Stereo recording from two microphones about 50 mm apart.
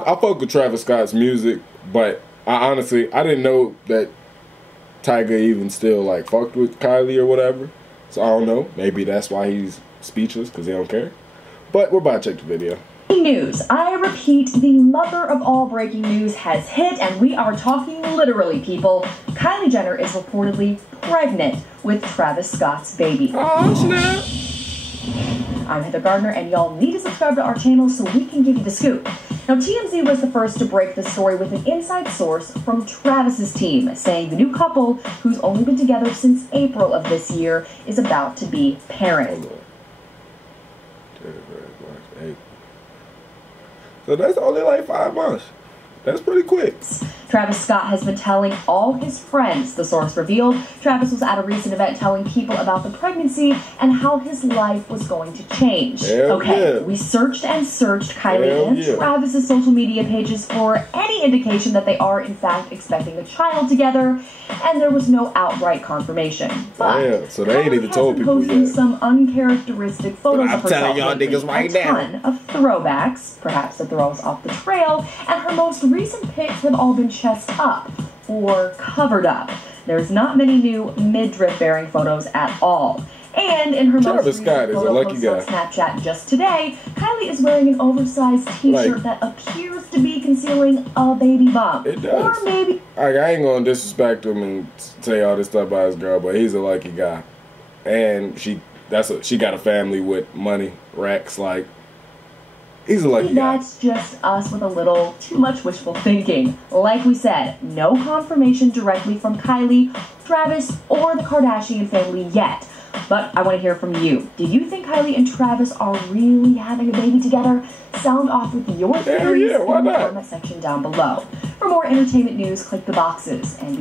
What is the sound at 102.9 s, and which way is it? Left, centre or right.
Speech, centre.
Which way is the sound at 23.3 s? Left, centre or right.
Centre.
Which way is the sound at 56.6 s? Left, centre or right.
Centre.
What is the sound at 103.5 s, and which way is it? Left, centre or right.
A woman's voice, left.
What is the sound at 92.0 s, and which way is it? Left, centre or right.
Speech, centre.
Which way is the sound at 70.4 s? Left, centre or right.
Centre.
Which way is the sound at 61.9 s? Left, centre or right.
Left.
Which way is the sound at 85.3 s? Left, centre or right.
Left.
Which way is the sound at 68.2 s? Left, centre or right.
Left.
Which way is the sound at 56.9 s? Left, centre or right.
Left.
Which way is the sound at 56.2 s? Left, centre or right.
Centre.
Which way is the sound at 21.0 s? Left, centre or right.
Left.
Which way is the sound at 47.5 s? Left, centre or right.
Left.